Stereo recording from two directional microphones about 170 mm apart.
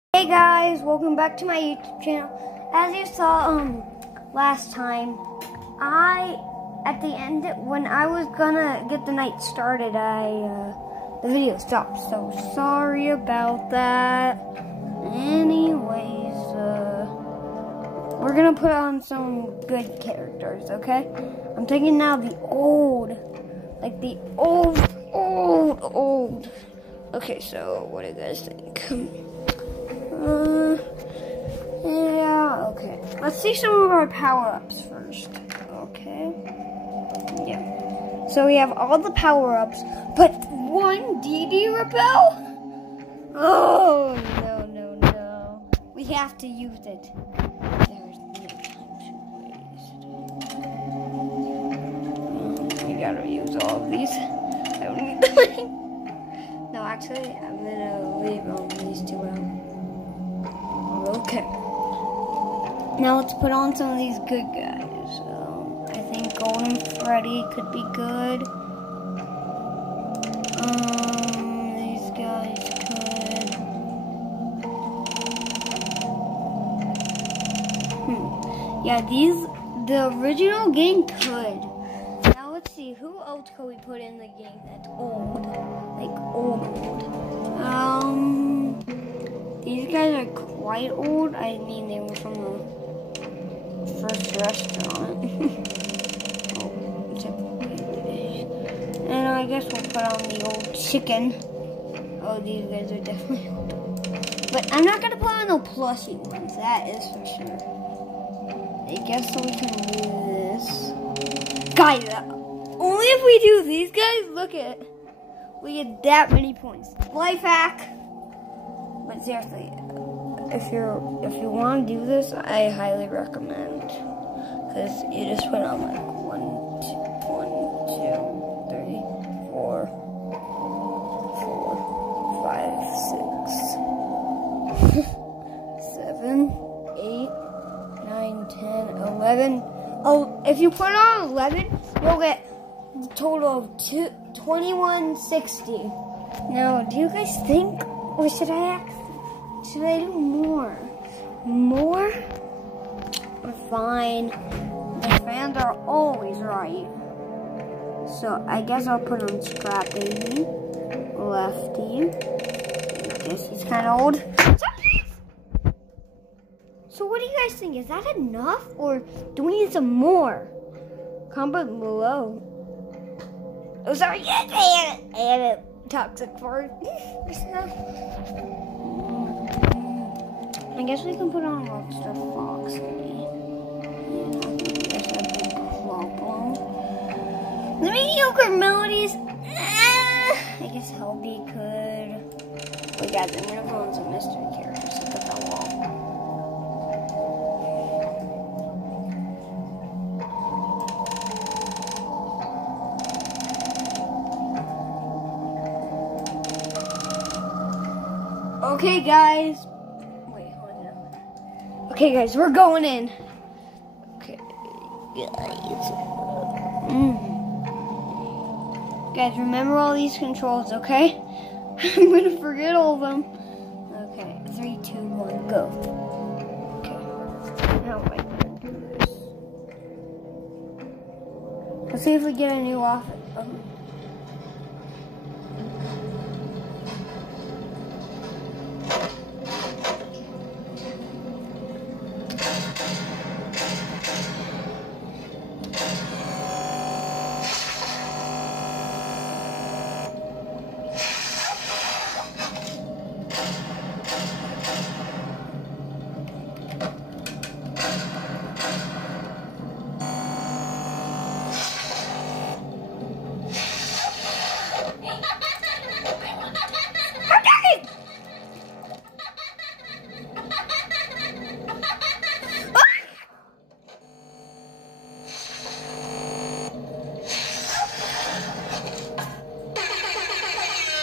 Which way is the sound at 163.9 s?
5° right (ahead or behind).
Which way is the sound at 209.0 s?
10° left (ahead or behind).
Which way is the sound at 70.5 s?
5° right (ahead or behind).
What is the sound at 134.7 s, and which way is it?
Music, 30° right (ahead or behind).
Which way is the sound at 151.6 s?
10° right (ahead or behind).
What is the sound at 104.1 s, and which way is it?
Music, 5° right (ahead or behind).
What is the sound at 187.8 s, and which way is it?
A child's voice, 10° left (ahead or behind).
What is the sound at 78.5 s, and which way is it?
Speech, 10° left (ahead or behind).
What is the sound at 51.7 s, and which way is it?
Music, centre (ahead or behind).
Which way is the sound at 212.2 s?
10° right (ahead or behind).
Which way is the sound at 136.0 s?
20° right (ahead or behind).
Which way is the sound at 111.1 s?
5° right (ahead or behind).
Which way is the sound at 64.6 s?
10° left (ahead or behind).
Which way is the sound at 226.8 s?
5° right (ahead or behind).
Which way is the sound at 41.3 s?
5° right (ahead or behind).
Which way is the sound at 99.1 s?
5° left (ahead or behind).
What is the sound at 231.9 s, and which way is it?
A woman's voice, 15° left (ahead or behind).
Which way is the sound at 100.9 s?
15° left (ahead or behind).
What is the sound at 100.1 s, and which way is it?
Speech, 15° right (ahead or behind).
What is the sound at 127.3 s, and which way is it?
Whale vocalization, 5° right (ahead or behind).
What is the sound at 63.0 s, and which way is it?
A woman's voice, 25° left (ahead or behind).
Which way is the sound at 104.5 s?
15° left (ahead or behind).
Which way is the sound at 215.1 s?
5° left (ahead or behind).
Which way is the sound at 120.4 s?
15° right (ahead or behind).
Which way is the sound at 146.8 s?
45° right (ahead or behind).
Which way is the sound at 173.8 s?
5° right (ahead or behind).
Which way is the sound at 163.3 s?
5° left (ahead or behind).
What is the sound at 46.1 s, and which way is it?
A woman's voice, 20° right (ahead or behind).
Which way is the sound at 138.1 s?
25° right (ahead or behind).